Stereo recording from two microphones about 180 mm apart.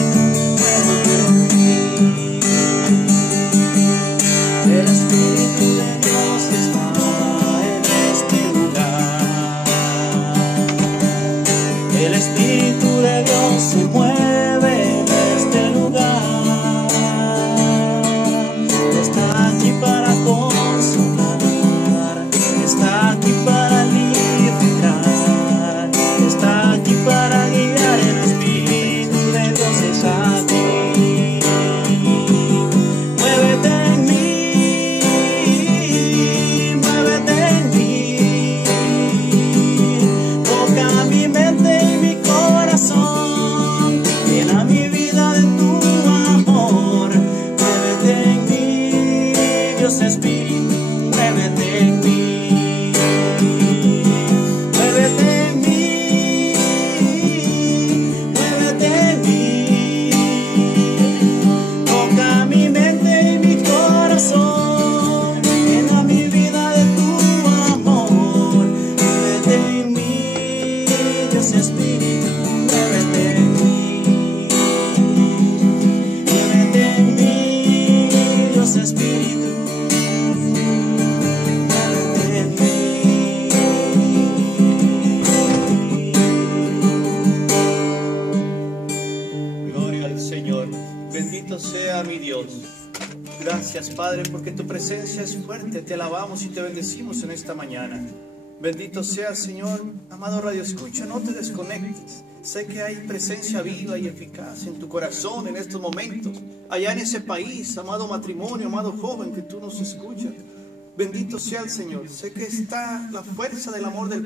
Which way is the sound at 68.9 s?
15° left (ahead or behind).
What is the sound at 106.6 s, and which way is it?
A man's voice, 5° right (ahead or behind).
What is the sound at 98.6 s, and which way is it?
Speech, 15° right (ahead or behind).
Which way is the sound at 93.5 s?
10° right (ahead or behind).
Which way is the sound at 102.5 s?
15° right (ahead or behind).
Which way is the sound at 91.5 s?
25° right (ahead or behind).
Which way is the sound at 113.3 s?
20° right (ahead or behind).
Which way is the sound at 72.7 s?
15° left (ahead or behind).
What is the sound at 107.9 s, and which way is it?
Speech, 15° right (ahead or behind).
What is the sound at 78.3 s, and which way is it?
Music, 20° left (ahead or behind).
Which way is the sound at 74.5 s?
35° left (ahead or behind).